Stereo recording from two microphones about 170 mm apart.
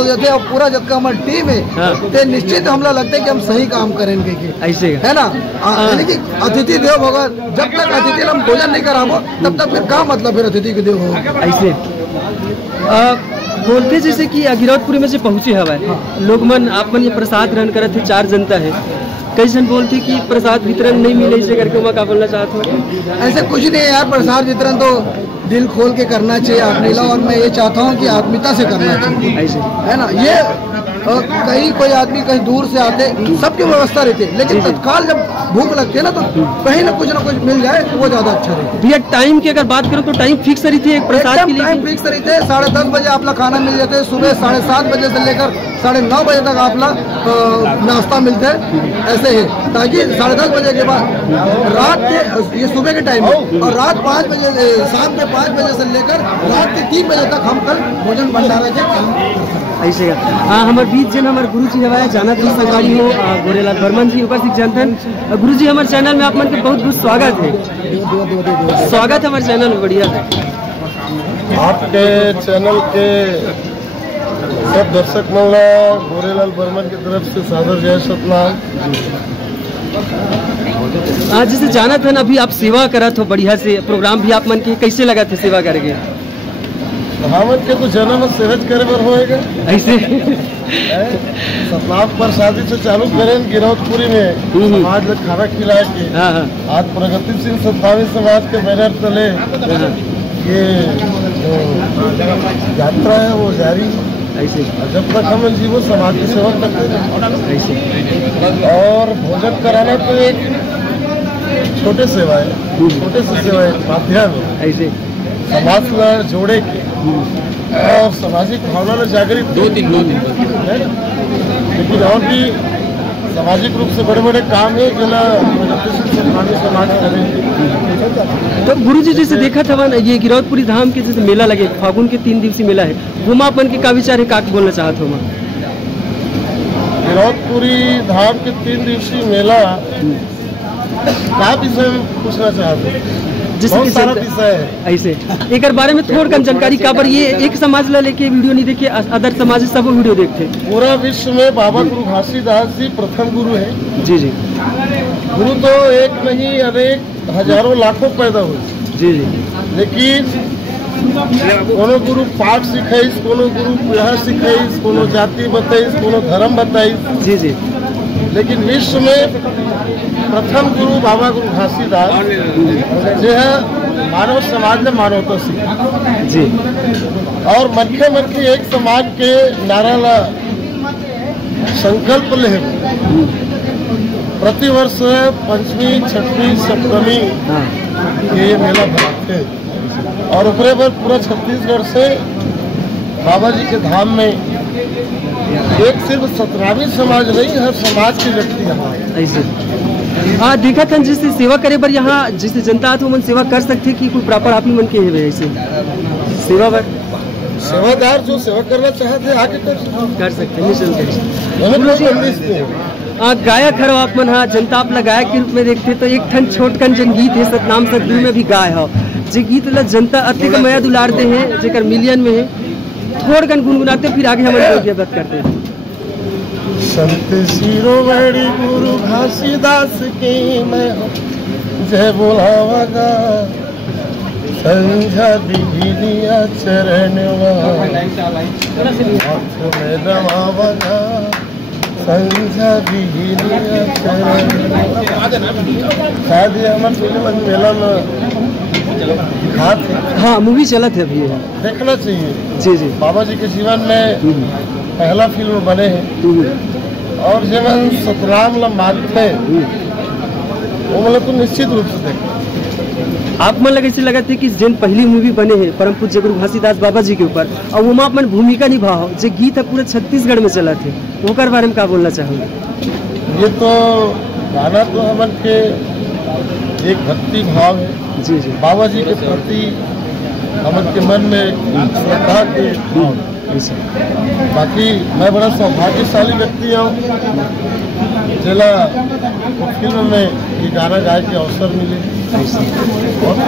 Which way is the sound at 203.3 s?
15° left (ahead or behind).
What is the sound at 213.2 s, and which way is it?
A man's voice, 5° left (ahead or behind).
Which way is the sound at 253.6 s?
5° left (ahead or behind).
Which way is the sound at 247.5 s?
15° left (ahead or behind).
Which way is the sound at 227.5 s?
15° left (ahead or behind).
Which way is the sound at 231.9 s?
10° left (ahead or behind).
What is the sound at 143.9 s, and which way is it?
Speech, 10° left (ahead or behind).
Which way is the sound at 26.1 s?
5° left (ahead or behind).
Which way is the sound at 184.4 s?
5° left (ahead or behind).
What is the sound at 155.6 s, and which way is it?
Speech, 5° left (ahead or behind).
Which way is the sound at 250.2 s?
20° left (ahead or behind).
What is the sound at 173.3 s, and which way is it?
Speech, 5° left (ahead or behind).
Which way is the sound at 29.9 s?
5° left (ahead or behind).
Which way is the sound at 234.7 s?
10° left (ahead or behind).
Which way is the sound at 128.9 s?
5° left (ahead or behind).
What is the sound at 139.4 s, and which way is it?
Speech, 5° left (ahead or behind).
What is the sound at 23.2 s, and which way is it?
Speech, 5° left (ahead or behind).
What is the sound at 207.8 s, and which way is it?
Speech, 90° left.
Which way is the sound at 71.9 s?
5° left (ahead or behind).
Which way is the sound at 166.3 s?
Centre (ahead or behind).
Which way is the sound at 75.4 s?
Centre (ahead or behind).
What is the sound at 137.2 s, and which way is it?
Speech, 5° left (ahead or behind).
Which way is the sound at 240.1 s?
15° left (ahead or behind).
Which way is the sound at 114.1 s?
10° left (ahead or behind).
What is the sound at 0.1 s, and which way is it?
A man's voice, 5° left (ahead or behind).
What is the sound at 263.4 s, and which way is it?
A man's voice, 10° left (ahead or behind).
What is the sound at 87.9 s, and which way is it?
Speech, 10° left (ahead or behind).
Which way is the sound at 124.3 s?
10° left (ahead or behind).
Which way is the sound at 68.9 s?
5° left (ahead or behind).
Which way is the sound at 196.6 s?
5° left (ahead or behind).